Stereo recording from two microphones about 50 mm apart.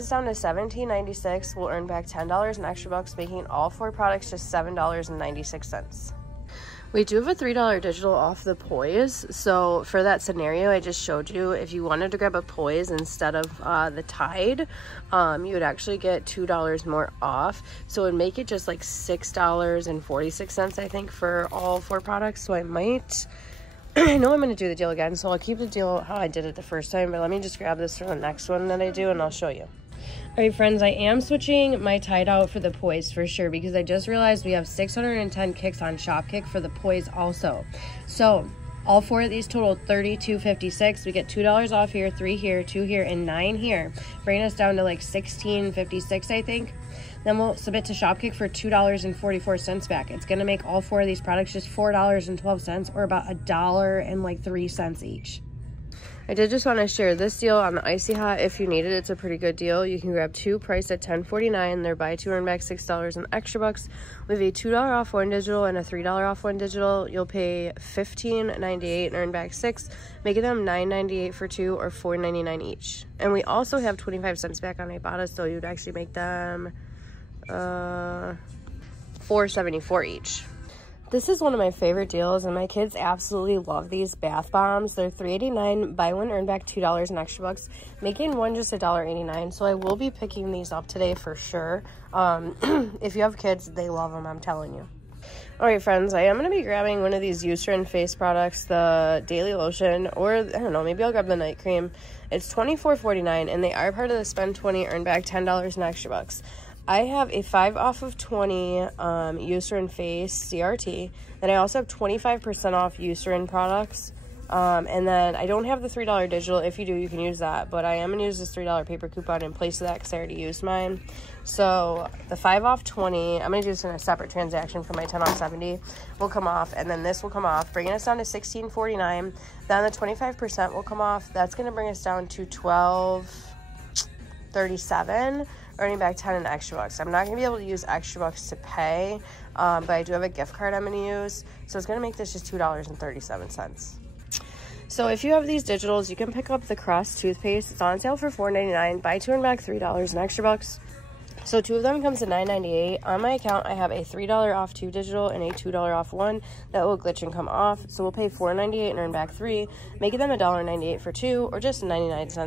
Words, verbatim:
down to seventeen ninety-six, we'll earn back ten dollars in extra bucks, making all four products just seven dollars and ninety-six cents. We do have a three dollar digital off the Poise. So for that scenario I just showed you, if you wanted to grab a Poise instead of uh, the Tide, um, you would actually get two dollars more off. So it would make it just like six dollars and forty-six cents, I think, for all four products. So I might, I know I'm going to do the deal again, so I'll keep the deal how I did it the first time. But let me just grab this for the next one that I do and I'll show you. All right, friends, I am switching my Tide out for the Poise for sure, because I just realized we have six hundred ten kicks on Shopkick for the Poise also. So all four of these total thirty-two fifty-six. We get two dollars off here, three here, two here, and nine here. Bring us down to like sixteen fifty-six, I think. Then we'll submit to Shopkick for two dollars and forty-four cents back. It's going to make all four of these products just four dollars and twelve cents, or about a dollar and like three cents each. I did just want to share this deal on the Icy Hot. If you need it, it's a pretty good deal. You can grab two priced at ten forty-nine. They're buy two, earn back six dollars and extra bucks. We have a two dollar off one digital and a three dollar off one digital. You'll pay fifteen ninety-eight and earn back six, making them nine ninety-eight for two or four ninety-nine each. And we also have twenty-five cents back on Ibotta, so you'd actually make them uh, four seventy-four each. This is one of my favorite deals, and my kids absolutely love these bath bombs. They're three eighty-nine, buy one, earn back two dollars and extra bucks, making one just a dollar eighty-nine. So I will be picking these up today for sure. Um, if you have kids, they love them, I'm telling you. All right, friends, I am going to be grabbing one of these Eucerin face products, the Daily Lotion, or I don't know, maybe I'll grab the night cream. It's twenty-four forty-nine, and they are part of the spend twenty, earn back ten dollars and extra bucks. I have a five off of twenty um, Eucerin Face C R T. Then I also have twenty-five percent off Eucerin products. Um, and then I don't have the three dollar digital. If you do, you can use that. But I am going to use this three dollar paper coupon in place of that because I already used mine. So the five off twenty, I'm going to do this in a separate transaction for my ten off seventy, will come off. And then this will come off, bringing us down to sixteen forty-nine. Then the twenty-five percent will come off. That's going to bring us down to twelve thirty-seven. Earning back ten in extra bucks. I'm not going to be able to use extra bucks to pay, um, but I do have a gift card I'm going to use. So it's going to make this just two dollars and thirty-seven cents. So if you have these digitals, you can pick up the Crest toothpaste. It's on sale for four ninety-nine. Buy two and back three dollars in extra bucks. So two of them comes to nine ninety-eight. On my account, I have a three dollar off two digital and a two dollar off one. That will glitch and come off. So we'll pay four ninety-eight and earn back three, making them a dollar ninety-eight for two, or just ninety-nine cents.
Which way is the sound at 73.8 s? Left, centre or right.
Centre.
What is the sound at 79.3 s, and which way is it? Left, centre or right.
Speech, centre.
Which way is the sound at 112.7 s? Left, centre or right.
Left.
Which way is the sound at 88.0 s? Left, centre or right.
Left.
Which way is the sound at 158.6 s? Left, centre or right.
Left.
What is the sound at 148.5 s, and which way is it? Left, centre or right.
Speech, left.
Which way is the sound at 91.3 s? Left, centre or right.
Left.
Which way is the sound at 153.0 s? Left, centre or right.
Centre.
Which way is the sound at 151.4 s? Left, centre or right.
Left.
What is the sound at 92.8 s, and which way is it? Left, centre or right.
Speech, centre.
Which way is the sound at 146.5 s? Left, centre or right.
Left.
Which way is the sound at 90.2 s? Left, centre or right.
Left.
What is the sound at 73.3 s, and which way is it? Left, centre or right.
Speech, left.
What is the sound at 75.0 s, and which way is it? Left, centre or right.
A woman's voice, left.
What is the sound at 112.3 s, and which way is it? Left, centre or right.
Speech, left.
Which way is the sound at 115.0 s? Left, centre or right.
Left.